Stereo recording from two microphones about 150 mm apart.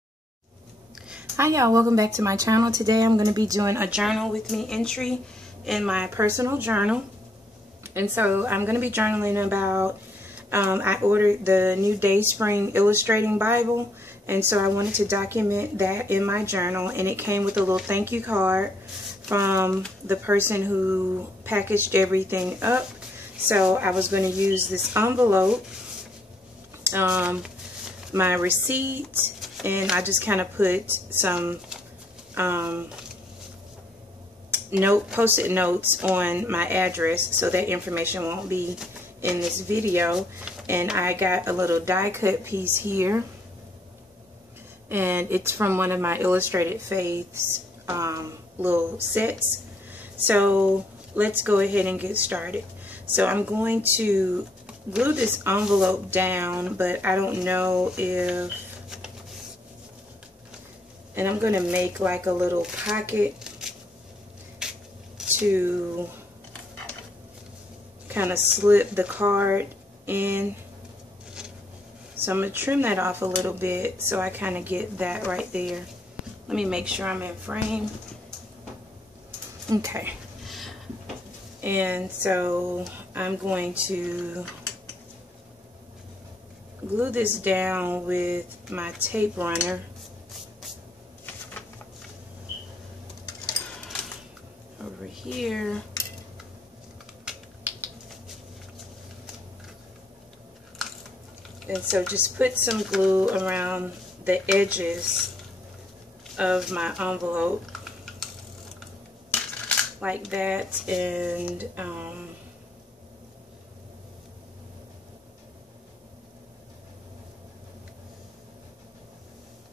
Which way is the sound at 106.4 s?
5° right (ahead or behind).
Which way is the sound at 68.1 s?
15° right (ahead or behind).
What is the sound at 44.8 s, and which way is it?
Speech, 15° right (ahead or behind).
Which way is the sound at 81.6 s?
15° right (ahead or behind).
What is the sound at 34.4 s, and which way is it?
Speech, 10° right (ahead or behind).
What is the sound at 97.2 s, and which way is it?
Finger snapping, 10° right (ahead or behind).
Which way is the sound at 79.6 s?
20° right (ahead or behind).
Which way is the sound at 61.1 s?
15° right (ahead or behind).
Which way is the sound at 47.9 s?
20° right (ahead or behind).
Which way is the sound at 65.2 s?
10° right (ahead or behind).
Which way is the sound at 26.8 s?
10° right (ahead or behind).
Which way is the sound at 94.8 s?
Centre (ahead or behind).